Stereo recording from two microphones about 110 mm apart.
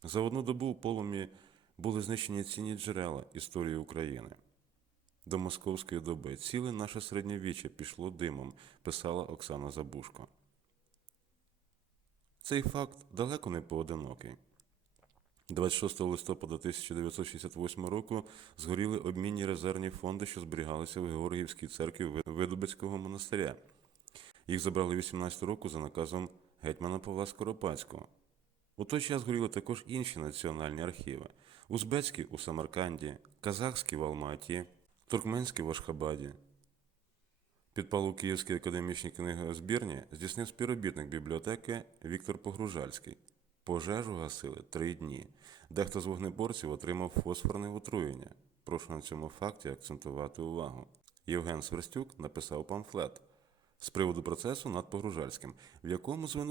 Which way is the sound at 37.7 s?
40° right (ahead or behind).